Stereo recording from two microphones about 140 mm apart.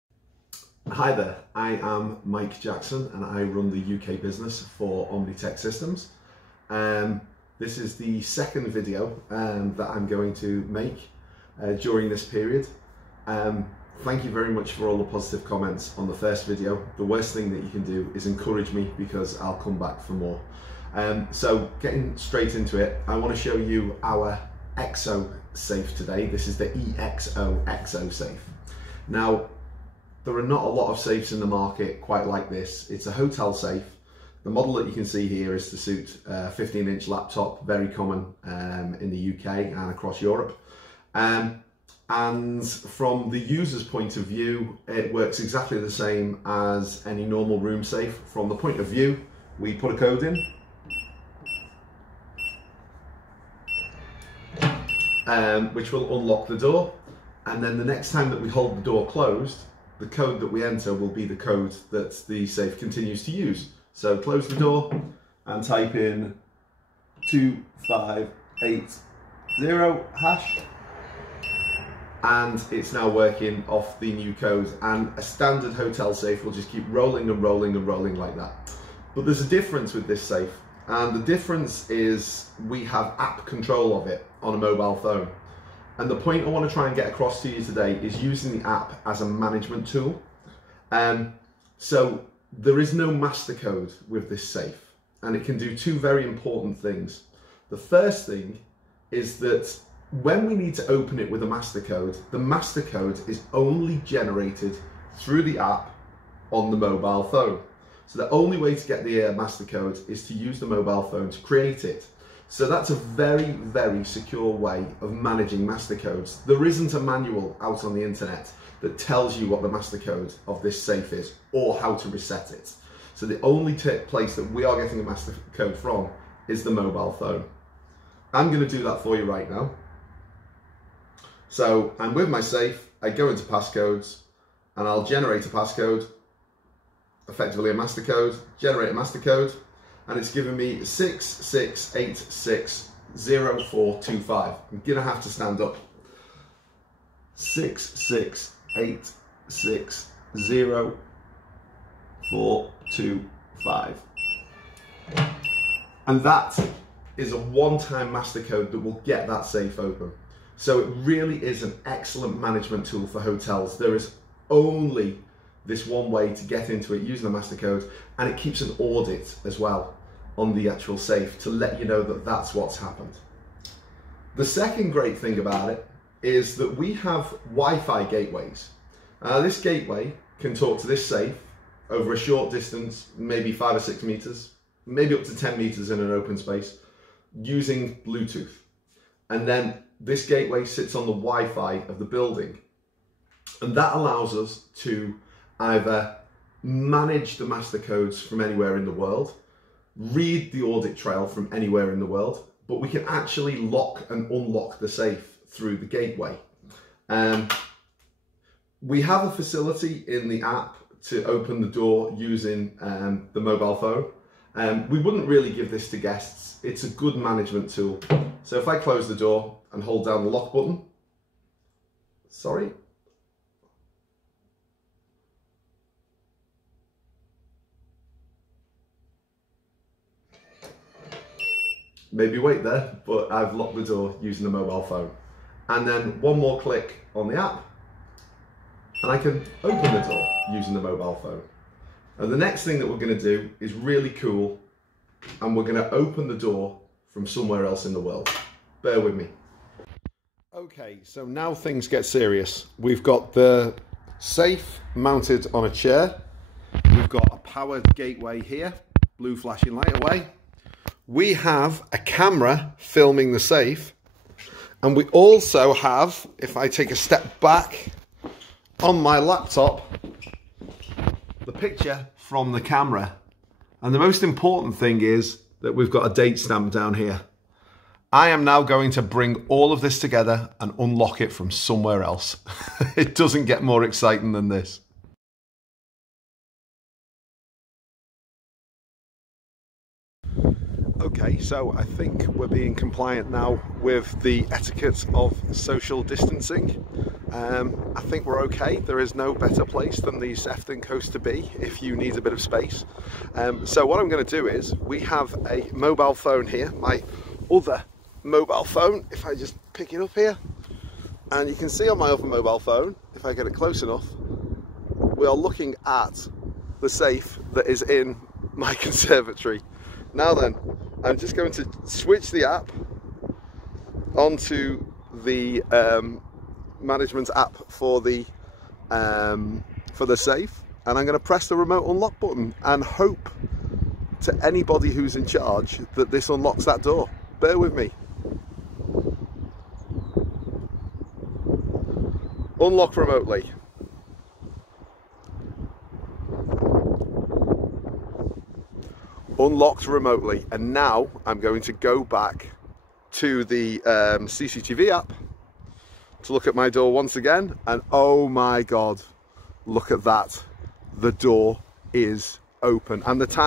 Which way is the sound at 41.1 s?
15° left (ahead or behind).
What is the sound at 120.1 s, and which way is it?
Speech, 15° left (ahead or behind).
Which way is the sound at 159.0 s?
10° left (ahead or behind).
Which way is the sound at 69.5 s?
15° left (ahead or behind).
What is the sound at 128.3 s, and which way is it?
Speech, 15° left (ahead or behind).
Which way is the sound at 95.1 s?
10° left (ahead or behind).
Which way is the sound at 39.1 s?
15° left (ahead or behind).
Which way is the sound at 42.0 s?
15° left (ahead or behind).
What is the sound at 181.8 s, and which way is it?
Speech, 15° left (ahead or behind).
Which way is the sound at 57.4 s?
15° left (ahead or behind).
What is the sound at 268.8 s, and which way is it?
Speech, 20° left (ahead or behind).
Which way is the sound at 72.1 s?
15° left (ahead or behind).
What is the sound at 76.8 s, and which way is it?
Speech, 15° left (ahead or behind).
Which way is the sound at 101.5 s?
10° left (ahead or behind).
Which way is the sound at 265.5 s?
Centre (ahead or behind).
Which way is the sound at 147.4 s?
10° left (ahead or behind).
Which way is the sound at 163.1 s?
10° left (ahead or behind).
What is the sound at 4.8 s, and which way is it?
Speech, 15° left (ahead or behind).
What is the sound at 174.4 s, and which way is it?
Speech, 10° left (ahead or behind).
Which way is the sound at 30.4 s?
15° left (ahead or behind).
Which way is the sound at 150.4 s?
10° left (ahead or behind).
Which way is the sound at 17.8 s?
25° left (ahead or behind).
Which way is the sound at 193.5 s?
15° left (ahead or behind).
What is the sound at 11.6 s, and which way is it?
Speech, 15° left (ahead or behind).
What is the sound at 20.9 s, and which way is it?
Speech, 15° left (ahead or behind).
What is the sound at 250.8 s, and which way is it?
Speech, 30° left (ahead or behind).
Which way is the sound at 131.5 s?
10° left (ahead or behind).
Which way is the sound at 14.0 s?
15° left (ahead or behind).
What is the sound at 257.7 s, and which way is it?
Speech, 20° right (ahead or behind).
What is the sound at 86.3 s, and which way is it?
Speech, 10° left (ahead or behind).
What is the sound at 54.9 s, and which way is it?
Smoke detector, 10° left (ahead or behind).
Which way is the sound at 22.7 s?
15° left (ahead or behind).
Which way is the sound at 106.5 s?
15° left (ahead or behind).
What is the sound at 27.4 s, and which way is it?
Speech, 15° left (ahead or behind).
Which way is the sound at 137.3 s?
10° left (ahead or behind).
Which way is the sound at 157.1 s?
15° left (ahead or behind).